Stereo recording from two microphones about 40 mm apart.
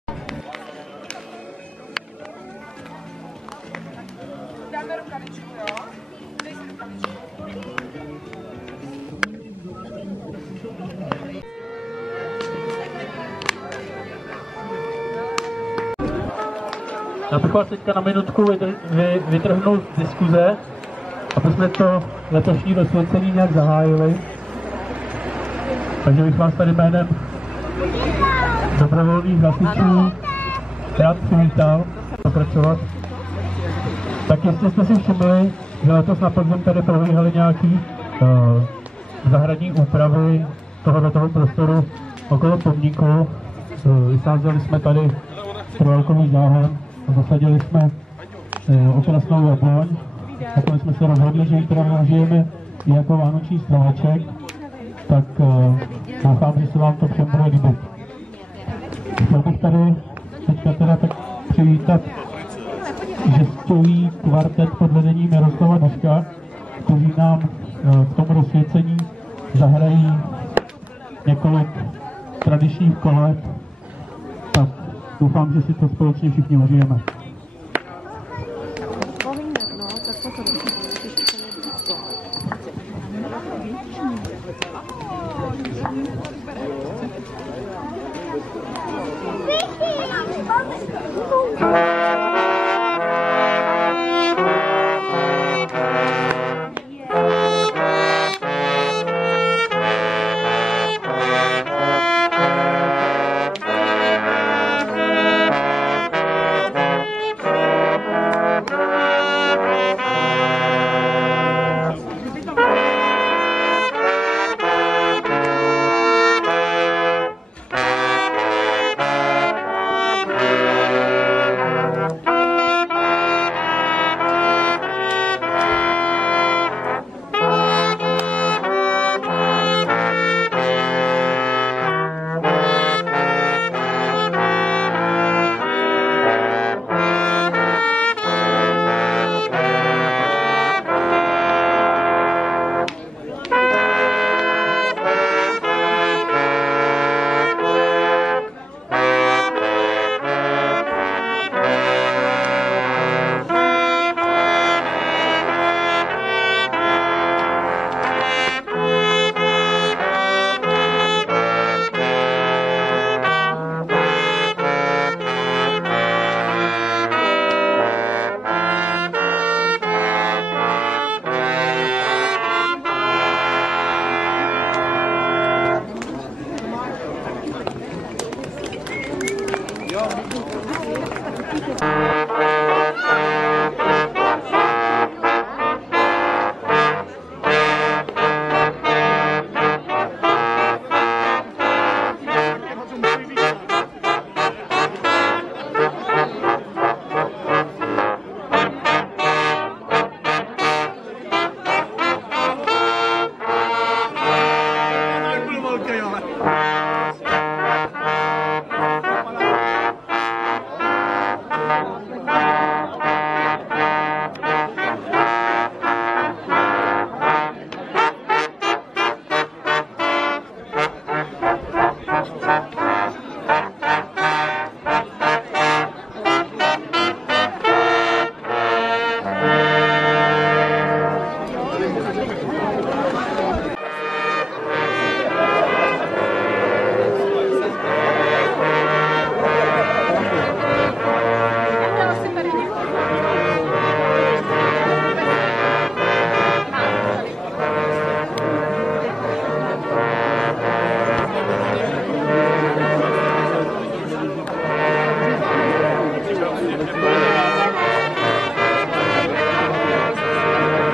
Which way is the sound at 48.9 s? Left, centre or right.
Left.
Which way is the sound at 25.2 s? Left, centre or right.
Right.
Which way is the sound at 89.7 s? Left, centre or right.
Left.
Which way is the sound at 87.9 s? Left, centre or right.
Left.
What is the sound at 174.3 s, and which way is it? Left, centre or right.
Music, right.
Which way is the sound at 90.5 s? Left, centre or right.
Left.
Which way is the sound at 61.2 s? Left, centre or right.
Centre.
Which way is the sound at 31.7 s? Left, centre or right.
Centre.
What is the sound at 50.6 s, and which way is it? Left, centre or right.
A man's voice, left.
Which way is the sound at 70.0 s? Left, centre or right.
Left.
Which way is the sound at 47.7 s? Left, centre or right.
Centre.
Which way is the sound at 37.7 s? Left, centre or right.
Left.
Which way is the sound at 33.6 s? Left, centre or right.
Left.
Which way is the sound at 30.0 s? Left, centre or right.
Left.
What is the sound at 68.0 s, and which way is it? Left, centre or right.
A man's voice, centre.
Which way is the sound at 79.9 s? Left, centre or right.
Left.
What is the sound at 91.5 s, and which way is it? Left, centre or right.
Trombone, left.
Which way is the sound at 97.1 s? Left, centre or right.
Centre.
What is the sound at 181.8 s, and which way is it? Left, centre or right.
Trombone, centre.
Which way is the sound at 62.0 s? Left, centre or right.
Left.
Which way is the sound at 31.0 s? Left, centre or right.
Centre.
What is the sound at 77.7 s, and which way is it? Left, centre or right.
Chop, right.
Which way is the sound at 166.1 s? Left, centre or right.
Centre.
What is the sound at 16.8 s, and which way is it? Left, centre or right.
Run, left.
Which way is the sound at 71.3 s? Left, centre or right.
Centre.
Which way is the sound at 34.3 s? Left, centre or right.
Centre.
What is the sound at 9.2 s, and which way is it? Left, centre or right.
Music, centre.